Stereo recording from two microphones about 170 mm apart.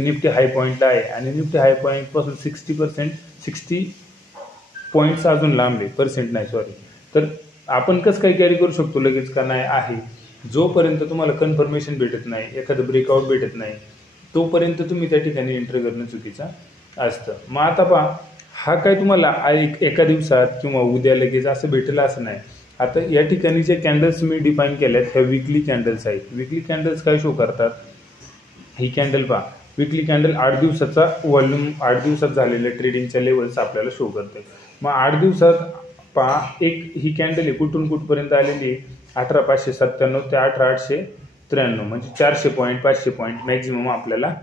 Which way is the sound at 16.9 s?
20° left (ahead or behind).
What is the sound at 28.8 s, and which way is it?
A man's voice, 20° left (ahead or behind).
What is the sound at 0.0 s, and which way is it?
A man's voice, 20° left (ahead or behind).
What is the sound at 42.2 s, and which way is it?
A man's voice, 15° left (ahead or behind).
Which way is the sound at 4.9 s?
15° left (ahead or behind).